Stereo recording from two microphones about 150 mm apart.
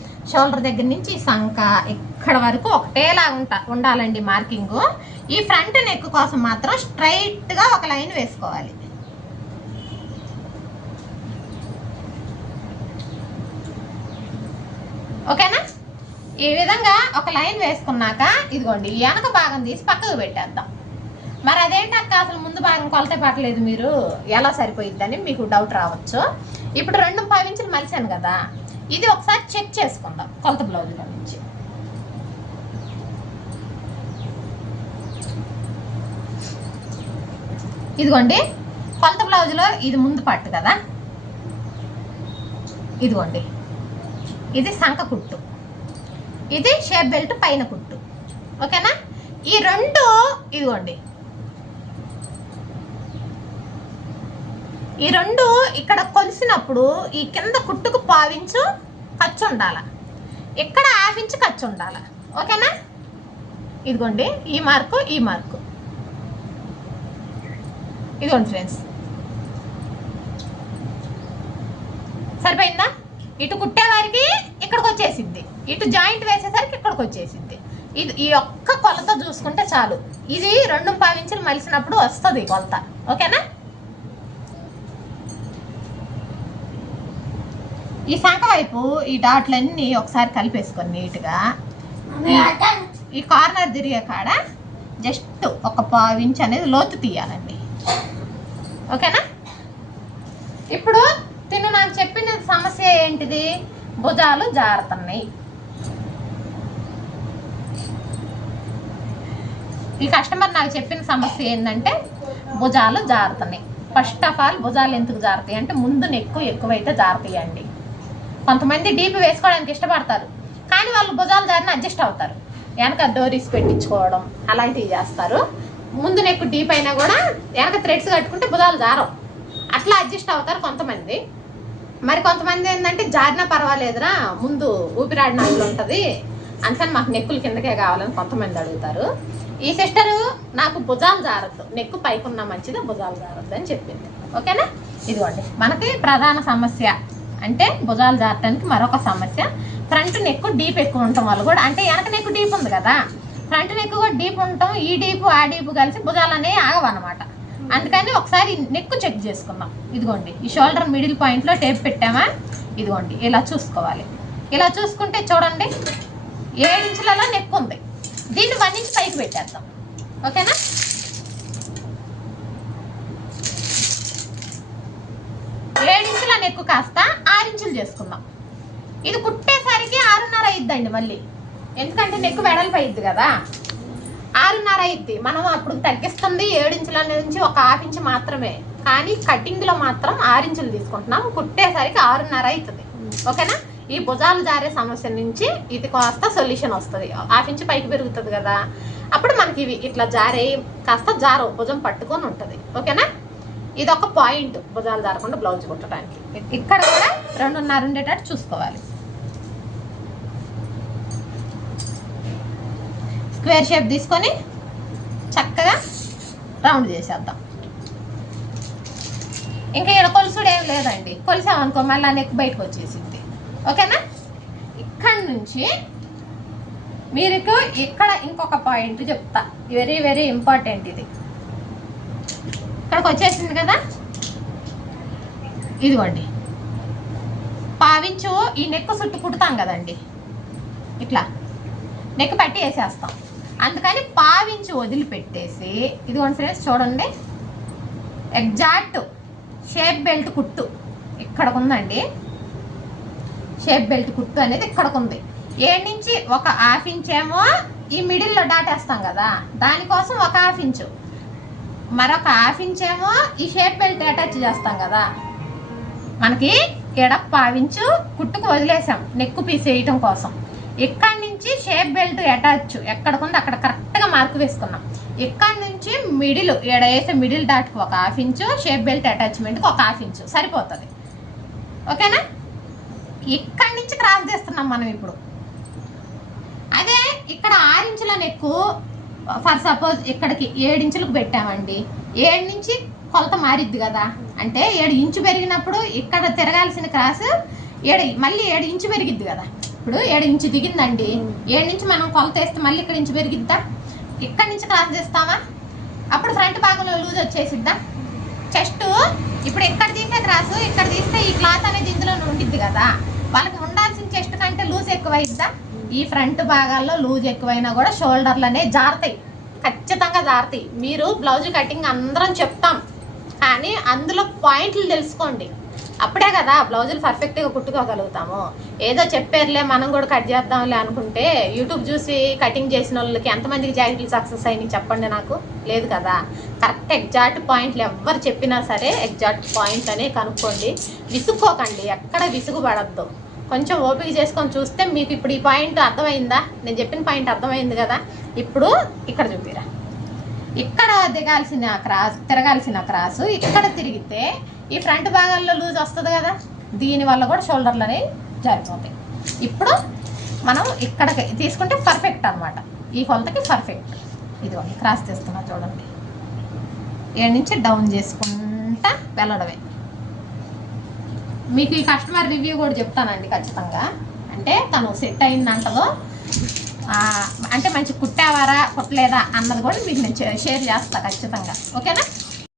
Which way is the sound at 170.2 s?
25° left (ahead or behind).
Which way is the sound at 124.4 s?
15° right (ahead or behind).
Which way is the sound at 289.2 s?
15° left (ahead or behind).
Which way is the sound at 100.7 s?
15° left (ahead or behind).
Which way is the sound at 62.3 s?
15° left (ahead or behind).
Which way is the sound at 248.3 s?
15° left (ahead or behind).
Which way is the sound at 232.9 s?
5° left (ahead or behind).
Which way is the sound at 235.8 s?
5° left (ahead or behind).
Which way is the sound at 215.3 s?
5° left (ahead or behind).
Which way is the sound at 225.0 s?
20° left (ahead or behind).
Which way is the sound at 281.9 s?
10° left (ahead or behind).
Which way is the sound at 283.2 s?
15° left (ahead or behind).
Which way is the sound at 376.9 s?
10° left (ahead or behind).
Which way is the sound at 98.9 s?
10° left (ahead or behind).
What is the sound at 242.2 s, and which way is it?
A woman's voice, 5° left (ahead or behind).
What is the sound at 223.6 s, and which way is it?
A woman's voice, 15° left (ahead or behind).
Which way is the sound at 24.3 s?
20° left (ahead or behind).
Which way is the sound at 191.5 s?
5° left (ahead or behind).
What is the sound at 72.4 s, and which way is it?
A woman's voice, 15° left (ahead or behind).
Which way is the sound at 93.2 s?
Centre (ahead or behind).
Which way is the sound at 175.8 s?
10° left (ahead or behind).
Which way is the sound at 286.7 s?
30° left (ahead or behind).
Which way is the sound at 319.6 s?
Centre (ahead or behind).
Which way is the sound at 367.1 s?
20° left (ahead or behind).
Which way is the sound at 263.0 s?
25° left (ahead or behind).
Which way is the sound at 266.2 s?
Centre (ahead or behind).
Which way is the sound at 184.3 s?
5° left (ahead or behind).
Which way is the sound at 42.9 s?
15° left (ahead or behind).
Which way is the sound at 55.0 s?
10° left (ahead or behind).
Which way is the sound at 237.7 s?
5° left (ahead or behind).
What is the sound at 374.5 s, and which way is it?
A woman's voice, 40° left (ahead or behind).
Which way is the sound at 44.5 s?
10° left (ahead or behind).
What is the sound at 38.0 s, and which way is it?
A woman's voice, 15° left (ahead or behind).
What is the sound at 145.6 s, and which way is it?
A woman's voice, 15° left (ahead or behind).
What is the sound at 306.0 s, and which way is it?
A woman's voice, 20° left (ahead or behind).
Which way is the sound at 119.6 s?
10° left (ahead or behind).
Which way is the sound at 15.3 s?
10° left (ahead or behind).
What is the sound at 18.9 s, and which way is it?
A woman's voice, 30° left (ahead or behind).